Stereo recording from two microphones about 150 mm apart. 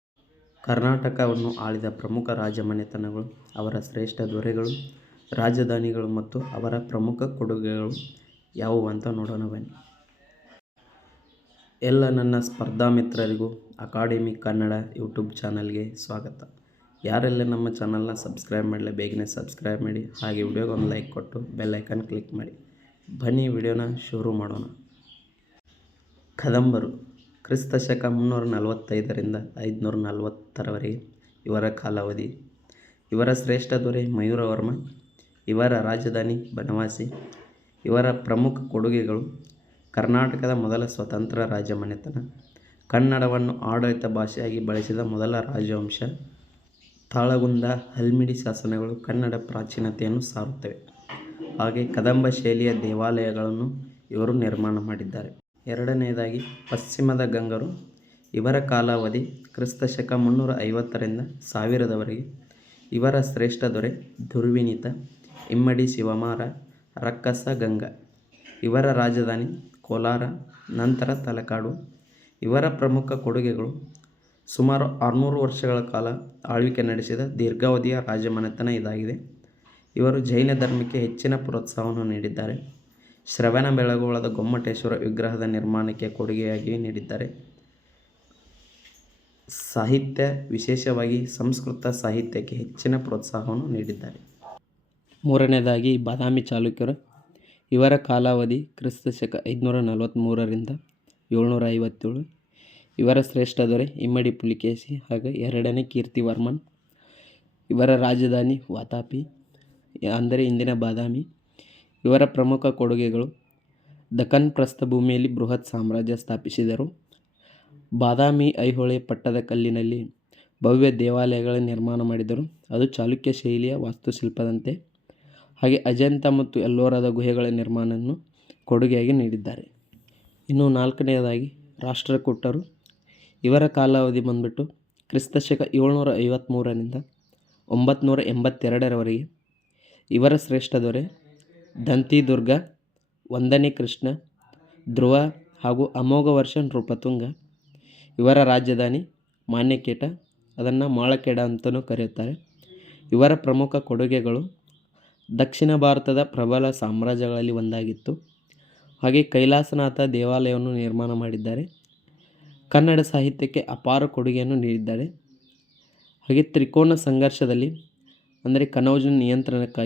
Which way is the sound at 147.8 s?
45° left (ahead or behind).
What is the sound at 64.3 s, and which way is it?
Speech, 15° left (ahead or behind).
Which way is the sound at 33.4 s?
15° left (ahead or behind).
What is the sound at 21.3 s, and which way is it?
A man's voice, 20° left (ahead or behind).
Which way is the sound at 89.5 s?
15° left (ahead or behind).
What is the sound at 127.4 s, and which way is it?
Speech, 40° left (ahead or behind).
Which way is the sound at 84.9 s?
15° left (ahead or behind).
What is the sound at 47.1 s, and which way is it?
Speech, 15° left (ahead or behind).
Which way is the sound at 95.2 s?
40° left (ahead or behind).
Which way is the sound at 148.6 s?
45° left (ahead or behind).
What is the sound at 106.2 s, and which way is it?
A man's voice, 45° left (ahead or behind).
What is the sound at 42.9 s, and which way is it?
Speech, 10° left (ahead or behind).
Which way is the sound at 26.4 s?
15° left (ahead or behind).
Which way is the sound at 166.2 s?
45° left (ahead or behind).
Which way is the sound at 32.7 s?
15° left (ahead or behind).